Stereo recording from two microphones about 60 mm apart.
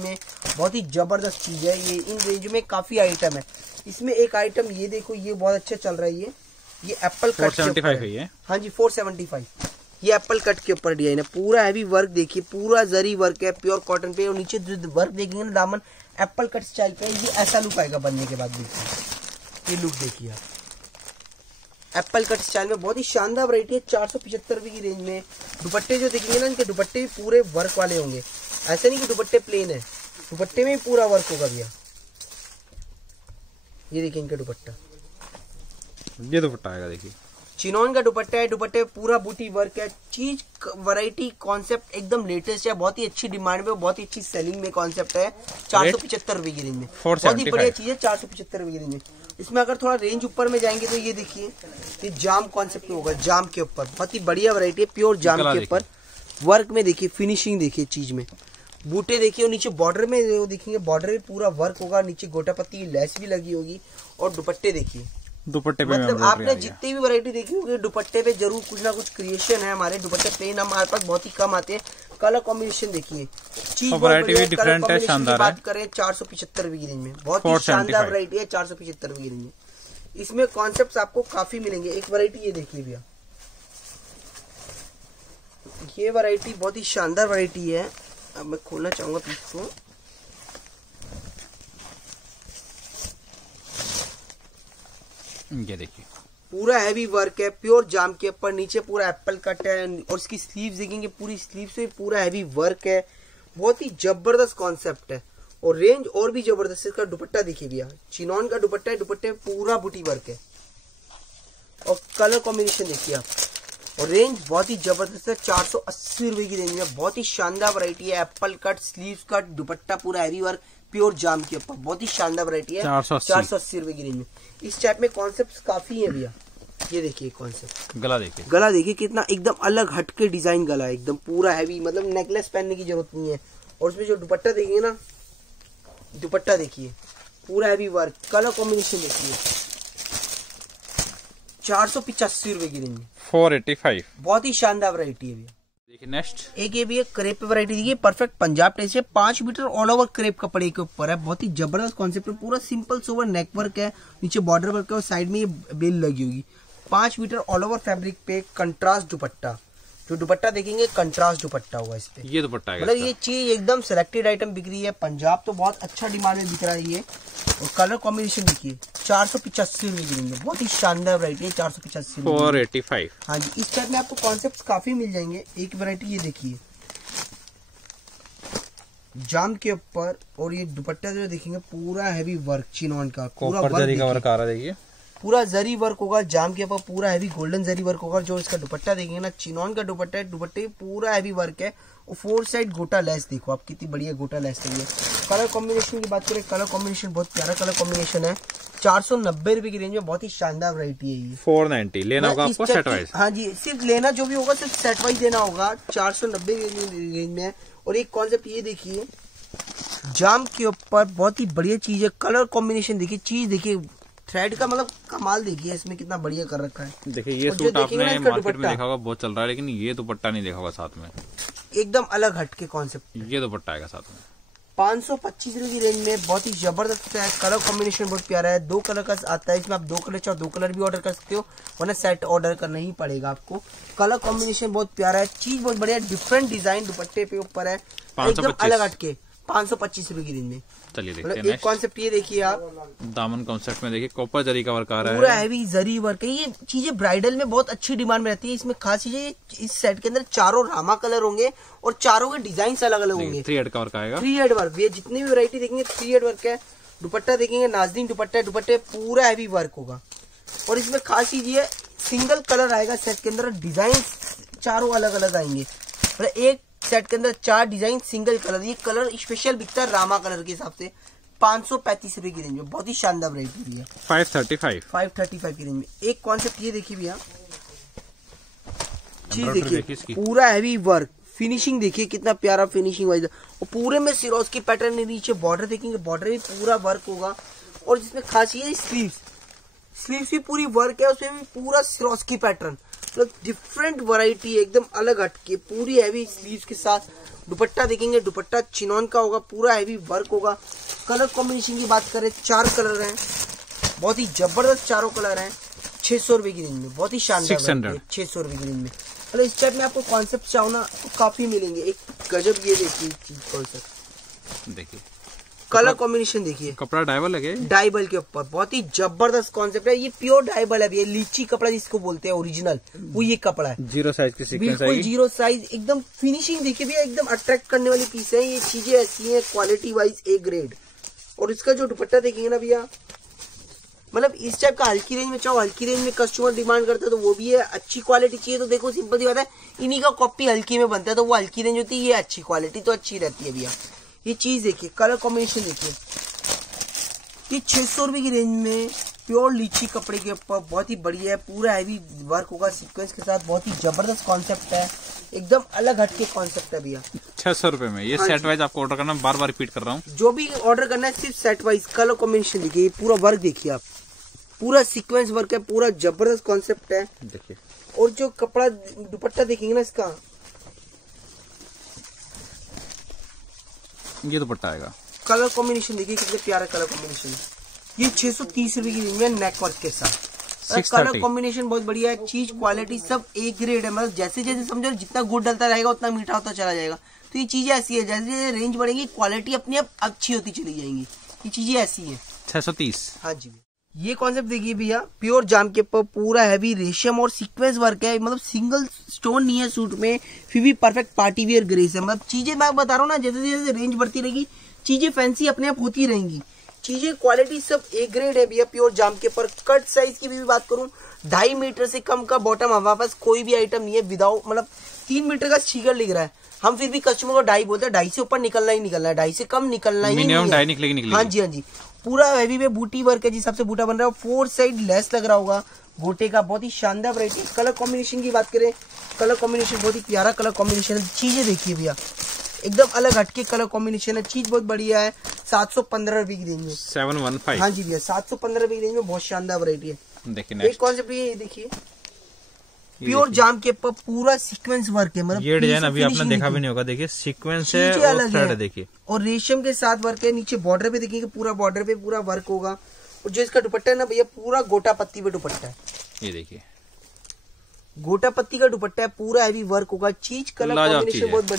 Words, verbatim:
में बहुत ही जबरदस्त चीज है ये। इन रेंज में काफी आइटम है। इसमें एक आइटम ये देखो, ये बहुत अच्छा चल रहा है। ये ये एप्पल कट के ऊपर है। हाँ जी फोर सेवेंटी फाइव। ये एप्पल कट के ऊपर डिजाइन है। पूरा हैवी वर्क देखिए, पूरा जरी वर्क है, प्योर कॉटन पे। और नीचे जो वर्क देखेंगे ना दामन एप्पल कट स्टाइल पे, ये ऐसा लुक आएगा बनने के बाद। देखिए ये लुक देखिए आप, एप्पल कट स्टाइल में बहुत ही शानदार वैरायटी है। चार सौ पिछहत्तर रुपए की रेंज में। दुपट्टे जो देखेंगे ना, इनके दुपट्टे भी पूरे वर्क वाले होंगे। ऐसा नहीं कि दुपट्टे प्लेन है, दुपट्टे में भी पूरा वर्क होगा भैया। ये देखिए इनका दुपट्टा, ये दुपट्टा आएगा देखिए, चिनॉन का दुपट्टा है। दुपट्टे पूरा बूटी वर्क है। चीज वैरायटी कॉन्सेप्ट एकदम लेटेस्ट है, बहुत ही अच्छी डिमांड में, बहुत ही अच्छी सेलिंग में कॉन्सेप्ट है। चार सौ पिछहत्तर रुपए की रेंज में बहुत ही बढ़िया चीज है। चार सौ पिछहत्तर रुपए की रेंज में। इसमें अगर थोड़ा रेंज ऊपर में जाएंगे तो ये देखिए, ये जाम कॉन्सेप्ट में होगा, जाम के ऊपर बहुत ही बढ़िया वैरायटी है। प्योर जाम के ऊपर वर्क में देखिए, फिनिशिंग देखिए चीज में, बूटे देखिए। और नीचे बॉर्डर में जो देखेंगे, बॉर्डर में पूरा वर्क होगा। नीचे गोटा पत्ती लेस भी लगी होगी। और दुपट्टे देखिए, दुपट्टे पे मतलब आपने जितनी भी वैरायटी देखी होगी दुपट्टे पे जरूर कुछ ना कुछ क्रिएशन है। हमारे दुपट्टे प्लेन हमारे पास बहुत ही कम आते हैं। कलर कॉम्बिनेशन देखिए, चीज वैरायटी भी डिफरेंट है, शानदार है। बात करें चार सौ पिछहत्तर रुपए की रेंज में, बहुत ही शानदार वैरायटी है। चार सौ पिछहत्तर रुपए की रेंज में इसमें कॉन्सेप्ट आपको काफी मिलेंगे। एक वैरायटी ये देखिए भैया, ये वैरायटी बहुत ही शानदार वैरायटी है। अब मैं खोलना चाहूंगा पीस को। ये देखिए पूरा हैवी वर्क है, प्योर जाम के ऊपर। नीचे पूरा एप्पल कट है। और इसकी स्लीव्स देखेंगे, पूरी स्लीव्स में पूरा हैवी वर्क है। बहुत ही जबरदस्त कॉन्सेप्ट है। और रेंज और भी जबरदस्त। इसका दुपट्टा देखिए भैया, चिनॉन का दुपट्टा है। दुपट्टे में पूरा बूटी वर्क है। और कलर कॉम्बिनेशन देखिए आप। और रेंज बहुत ही जबरदस्त है। चार सौ अस्सी रुपए की रेंज में बहुत ही शानदार वैरायटी है। एप्पल कट, स्लीव्स कट, दुपट्टा पूरा हैवी वर्क, प्योर जाम के ऊपर बहुत ही शानदार वैरायटी है। चार सौ अस्सी रुपए की रेंज में। इस टाइप में कॉन्सेप्ट काफी है भैया। ये देखिए कॉन्सेप्ट, गला देखिए, गला देखिए कितना एकदम अलग हटके डिजाइन गला है, एकदम पूरा हैवी, मतलब नेकलेस पहनने की जरूरत नहीं है। और उसमें जो दुपट्टा देखेंगे ना, दुपट्टा देखिए पूरा हैवी वर्क, कलर कॉम्बिनेशन देखिए। चार सौ पिचासी रुपए की रेंज में फोर एटी फाइव। बहुत ही शानदार वैरायटी है भैया। देखिए नेक्स्ट एक ये भी एक क्रेप पे वैरायटी देखिए, परफेक्ट पंजाब टेस्ट है। पांच मीटर ऑल ओवर क्रेप कपड़े के ऊपर है। बहुत ही जबरदस्त कॉन्सेप्ट है। पूरा सिंपल सोवर नेक वर्क है, नीचे बॉर्डर वर्क है और साइड में ये बेल लगी होगी। पांच मीटर ऑल ओवर फैब्रिक पे कंट्रास्ट दुपट्टा। जो दुपट्टा देखेंगे कंट्रास्ट दुपट्टा हुआ इस पे। ये दुपट्टा मतलब ये चीज एकदम सिलेक्टेड आइटम बिक रही है। पंजाब तो बहुत अच्छा डिमांड में बिक रहा है ये। और कलर कॉम्बिनेशन देखिए, चार सौ पिचासी रुपए की रेंज में बहुत ही शानदार वैरायटी है। चार सौ पिचासी फोर एटी फाइव। हाँ जी, इस टाइप में आपको कॉन्सेप्ट काफी मिल जाएंगे। एक वैरायटी ये देखिए जाम के ऊपर। और ये दुपट्टा जो देखेंगे पूरा हैवी वर्क, चिनॉन का पूरा वर्क आ रहा है। देखिए पूरा जरी वर्क होगा जाम के ऊपर, पूरा हैवी गोल्डन जरी वर्क होगा। जो इसका दुपट्टा देखेंगे ना, चिनॉन का दुपट्टा है। दुपट्टे पूरा हैवी वर्क है। और फोर साइड गोटा लेस देखो आप, कितनी बढ़िया गोटा लेस है। कलर कॉम्बिनेशन की बात करें, कलर कॉम्बिनेशन बहुत प्यारा कलर कॉम्बिनेशन है। चार सौ नब्बे रुपए की रेंज में बहुत ही शानदार वैरायटी है ये। फोर नाइनटी लेना होगा आपको सेट वाइज। हाँ जी, सिर्फ लेना जो भी होगा सिर्फ सेट वाइज देना होगा। चार सौ नब्बे रेंज में है। और एक कॉन्सेप्ट ये देखिए, जाम के ऊपर बहुत ही बढ़िया चीज है। कलर कॉम्बिनेशन देखिए, चीज देखिए, थ्रेड का मतलब कमाल देखिए इसमें कितना बढ़िया कर रखा है। देखिए ये सूट आपने मार्केट में देखा होगा, बहुत चल रहा है, लेकिन ये दुपट्टा नहीं देखा होगा साथ में। एकदम अलग हटके कॉन्सेप्ट। ये दुपट्टा आएगा साथ में। पाँच सौ पच्चीस रुपए की रेंज में बहुत ही जबरदस्त है। कलर कॉम्बिनेशन बहुत प्यारा है। दो कलर का आता है इसमें। आप दो कलर चाहो दो कलर भी ऑर्डर कर सकते हो, वरना सेट ऑर्डर करना ही पड़ेगा आपको। कलर कॉम्बिनेशन बहुत प्यारा है, चीज बहुत बढ़िया, डिफरेंट डिजाइन दुपट्टे पे ऊपर है, एकदम अलग हटके पाँच सौ पच्चीस रुपए की रेंज में। चलिए देखते हैं एक कॉन्सेप्ट ये देखिए आप, दामन कॉन्सेप्ट में देखिए कॉपर जरी का वर्क आ रहा है, पूरा हैवी जरी वर्क है। ये चीजें ब्राइडल में बहुत अच्छी डिमांड में रहती है। इसमें खास चीजें इस सेट के अंदर चारों रामा कलर होंगे और चारों के डिजाइन अलग अलग होंगे। थ्री हेड का वर्क आएगा, थ्री हेड वर्क, ये जितनी भी वैरायटी देखेंगे थ्री हेड वर्क है। दुपट्टा देखेंगे नाज़नीन दुपट्टा, दुपट्टे पूरा हैवी वर्क होगा। और इसमें खास चीज ये सिंगल कलर आएगा सेट के अंदर, डिजाइन चारों अलग अलग आएंगे। एक सेट के अंदर चार डिजाइन सिंगल कलर, ये कलर स्पेशल बिकता है रामा कलर के हिसाब से पाँच सौ पैंतीस रुपए की रेंज में, बहुत ही शानदार वैरायटी भी है। Five thirty five five thirty five की रेंज में एक कॉन्सेप्ट ये देखिए भैया, चीज देखिए पूरा हैवी वर्क, फिनिशिंग देखिए कितना प्यारा फिनिशिंग वाइज, और पूरे में सिरोज की पैटर्न नीचे बॉर्डर देखेंगे, बॉर्डर भी पूरा वर्क होगा। और जिसमें खास ये स्लीव्स स्लीव्स भी पूरी वर्क है, उसमें भी पूरा सिरोज की पैटर्न, मतलब डिफरेंट वैरायटी है, एकदम अलग हटके पूरी हैवी स्लीव्स के साथ। दुपट्टा देखेंगे, दुपट्टा चिनॉन का होगा, पूरा हैवी वर्क होगा। कलर कॉम्बिनेशन की बात करें, चार कलर हैं, बहुत ही जबरदस्त चारों कलर हैं। छह सौ रुपए की रेंज में, बहुत ही शानदार, छह सौ रुपए की रेंज में। मतलब इस टाइप में आपको कॉन्सेप्ट चाहो ना तो काफी मिलेंगे। एक गजब ये देखिए चीज कॉन्सेप्ट देखिए, कलर कॉम्बिनेशन देखिए, कपड़ा डाइबल है, डाइबल के ऊपर बहुत ही जबरदस्त कॉन्सेप्ट है। ये प्योर डाइबल है, ये लीची कपड़ा जिसको बोलते हैं ओरिजिनल, वो ये कपड़ा है। जीरो साइज की सीक्वेंस, बिल्कुल जीरो साइज, एकदम फिनिशिंग देखिए भैया, एकदम अट्रैक्ट करने वाली पीस है। ये चीजें ऐसी हैं क्वालिटी वाइज ए ग्रेड। और इसका जो दुपट्टा देखेंगे ना भैया, मतलब इस टाइप का हल्की रेंज में चाहो, हल्की रेंज में कस्टमर डिमांड करते हैं तो वो भी है। अच्छी क्वालिटी चाहिए तो देखो सिंपल सी बात है, इन्हीं का कॉपी हल्की में बनता है तो वो हल्की रेंज होती है, ये अच्छी क्वालिटी तो अच्छी रहती है भैया। ये चीज देखिए, कलर कॉम्बिनेशन देखिए, ये छह सौ रुपए की रेंज में प्योर लीची कपड़े के ऊपर बहुत ही बढ़िया है, पूरा हैवी वर्क होगा सीक्वेंस के साथ, बहुत ही जबरदस्त कॉन्सेप्ट है, एकदम अलग हटके कॉन्सेप्ट है भैया। छह सौ रुपए में ये सेट वाइज आपको ऑर्डर करना, बार बार रिपीट कर रहा हूँ, जो भी ऑर्डर करना है सिर्फ सेट वाइज। कलर कॉम्बिनेशन देखिए, पूरा वर्क देखिए आप, पूरा सीक्वेंस वर्क है, पूरा जबरदस्त कॉन्सेप्ट है देखिए। और जो कपड़ा दुपट्टा देखेंगे ना इसका, ये दुपट्टा आएगा, कलर कॉम्बिनेशन देखिए कितने प्यारा कलर कॉम्बिनेशन है। ये छह सौ तीस रुपए की रेंज में नेक वर्क के साथ, कलर कॉम्बिनेशन बहुत बढ़िया है, चीज क्वालिटी सब एक ग्रेड है। मतलब जैसे जैसे समझो जितना गुड़ डलता रहेगा उतना मीठा होता चला जाएगा। तो ये चीजें ऐसी है, जैसे जैसे रेंज बढ़ेगी क्वालिटी अपने आप अच्छी होती चली जाएंगी, ये चीजें ऐसी है। छह सौ तीस हाँ जी। ये कॉन्सेप्ट देखिए भैया, प्योर जाम के ऊपर पूरा हैवी रेशम और सीक्वेंस वर्क है, मतलब सिंगल स्टोन नहीं है सूट में, फिर भी परफेक्ट पार्टी वियर ग्रेस है। मतलब चीजें मैं बता रहा हूँ ना, जैसे जैसे रेंज बढ़ती रहेगी चीजें फैंसी अपने आप होती रहेंगी। चीजें क्वालिटी सब ए ग्रेड है भैया, प्योर जाम के ऊपर। कट साइज की भी बात करूं, ढाई मीटर से कम का बॉटम हमारे पास कोई भी आइटम नहीं है विदाउट, मतलब तीन मीटर का स्टिकर लिख रहा है, हम फिर भी कस्टमर को ढाई बोलते हैं, ढाई से ऊपर निकलना ही निकलना है, ढाई से कम निकलना ही नहीं है। निकलेगी, निकलेगी। हाँ जी हाँ जी, पूरा हैवी में बूटी वर्क है, जिस हिसाब से बूटा बन रहा है, फोर साइड लेस लग रहा होगा गोटे का, बहुत ही शानदार वैरायटी। कलर कॉम्बिनेशन की बात करें, कलर कॉम्बिनेशन बहुत ही प्यारा कलर कॉम्बिनेशन है। चीजें देखिए भैया, एकदम अलग हटके कलर कॉम्बिनेशन है, चीज बहुत बढ़िया है। सात सौ पंद्रह रुपए की रेंज में, सेवन वन फाइव हाँ जी भैया, सात सौ पंद्रह रुपए की रेंज में बहुत शानदार वैरायटी है। देखिए एक कॉन्सेप्ट ये देखिए, प्योर जाम के ऊपर पूरा सीक्वेंस वर्क है, मतलब ये डिजाइन अभी आपने देखा भी नहीं होगा। देखिए सीक्वेंस है और थ्रेड है देखिए, और रेशम के साथ वर्क है। नीचे बॉर्डर पे देखिए, पूरा बॉर्डर पे पूरा वर्क होगा। और जो इसका दुपट्टा है ना भैया, पूरा गोटा पत्ती पे दुपट्टा है, ये देखिए गोटा पत्ती का दुपट्टा है, पूरा हैवी वर्क होगा। चीज कलर कॉम्बिनेशन बहुत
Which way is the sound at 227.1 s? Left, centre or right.
Centre.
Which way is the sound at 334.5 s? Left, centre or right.
Centre.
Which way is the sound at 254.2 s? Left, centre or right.
Right.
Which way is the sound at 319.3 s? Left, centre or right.
Right.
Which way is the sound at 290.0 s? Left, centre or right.
Right.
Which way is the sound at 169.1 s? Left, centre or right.
Right.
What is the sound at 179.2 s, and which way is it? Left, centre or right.
Speech, centre.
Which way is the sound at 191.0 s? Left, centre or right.
Centre.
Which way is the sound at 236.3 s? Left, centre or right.
Centre.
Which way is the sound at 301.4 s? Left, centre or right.
Right.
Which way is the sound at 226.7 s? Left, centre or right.
Right.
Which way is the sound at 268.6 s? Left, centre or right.
Centre.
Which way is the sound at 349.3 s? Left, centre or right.
Right.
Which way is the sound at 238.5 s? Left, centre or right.
Centre.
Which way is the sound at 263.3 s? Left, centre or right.
Right.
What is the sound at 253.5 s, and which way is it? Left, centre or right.
Speech, centre.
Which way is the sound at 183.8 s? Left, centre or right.
Left.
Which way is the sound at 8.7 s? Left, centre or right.
Right.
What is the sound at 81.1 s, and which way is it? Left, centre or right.
Speech, right.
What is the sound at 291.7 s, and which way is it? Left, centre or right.
Speech, right.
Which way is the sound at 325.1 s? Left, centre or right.
Right.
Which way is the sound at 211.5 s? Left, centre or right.
Right.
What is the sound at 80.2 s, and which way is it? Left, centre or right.
Speech, right.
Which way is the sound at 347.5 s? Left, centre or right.
Right.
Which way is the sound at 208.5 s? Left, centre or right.
Right.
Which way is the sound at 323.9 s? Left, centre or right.
Left.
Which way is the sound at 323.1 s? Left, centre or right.
Right.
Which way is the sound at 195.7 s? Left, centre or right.
Right.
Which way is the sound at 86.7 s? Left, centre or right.
Centre.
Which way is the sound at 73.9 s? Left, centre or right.
Right.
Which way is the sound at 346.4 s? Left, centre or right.
Left.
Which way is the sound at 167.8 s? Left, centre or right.
Centre.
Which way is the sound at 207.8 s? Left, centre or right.
Centre.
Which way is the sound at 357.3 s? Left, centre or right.
Centre.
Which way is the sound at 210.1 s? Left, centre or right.
Right.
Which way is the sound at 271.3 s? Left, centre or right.
Right.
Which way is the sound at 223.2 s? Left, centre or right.
Centre.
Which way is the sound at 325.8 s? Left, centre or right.
Right.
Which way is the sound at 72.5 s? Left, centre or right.
Right.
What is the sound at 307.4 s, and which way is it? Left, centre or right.
Speech, centre.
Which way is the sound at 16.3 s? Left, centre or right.
Right.